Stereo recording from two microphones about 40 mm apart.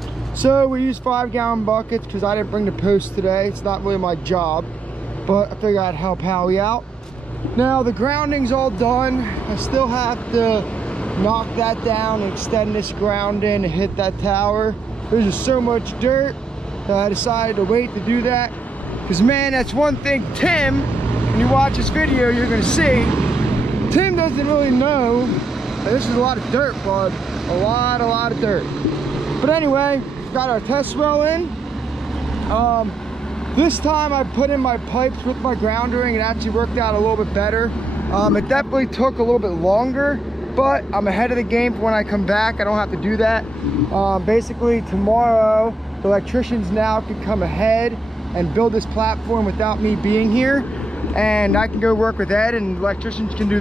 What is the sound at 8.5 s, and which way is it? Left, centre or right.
Speech, left.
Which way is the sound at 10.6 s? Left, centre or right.
Left.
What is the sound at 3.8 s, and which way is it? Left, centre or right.
Speech, left.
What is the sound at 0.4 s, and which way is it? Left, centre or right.
Speech, right.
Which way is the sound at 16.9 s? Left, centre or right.
Left.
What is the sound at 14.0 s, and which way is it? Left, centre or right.
Speech, left.